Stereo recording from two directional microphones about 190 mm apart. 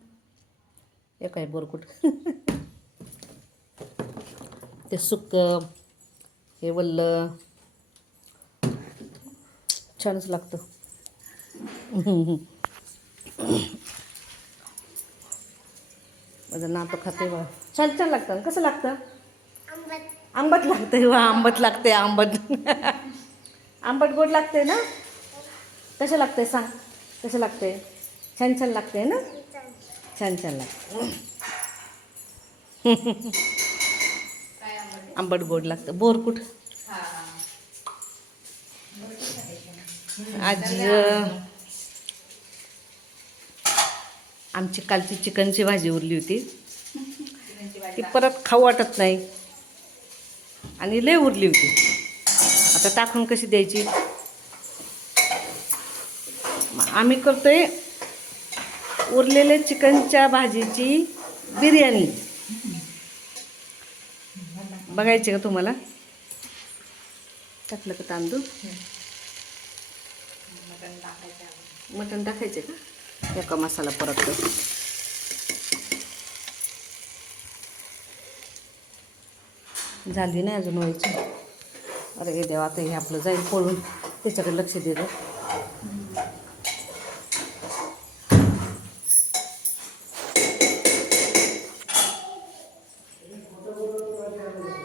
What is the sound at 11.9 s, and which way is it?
Speech, 20° left (ahead or behind).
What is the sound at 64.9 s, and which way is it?
A woman's voice, 10° left (ahead or behind).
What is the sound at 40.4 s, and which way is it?
Speech, 15° left (ahead or behind).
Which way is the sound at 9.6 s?
20° left (ahead or behind).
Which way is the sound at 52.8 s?
5° left (ahead or behind).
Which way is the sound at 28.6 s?
10° left (ahead or behind).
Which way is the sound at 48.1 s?
10° left (ahead or behind).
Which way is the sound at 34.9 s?
15° left (ahead or behind).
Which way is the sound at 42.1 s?
15° left (ahead or behind).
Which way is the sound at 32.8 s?
10° left (ahead or behind).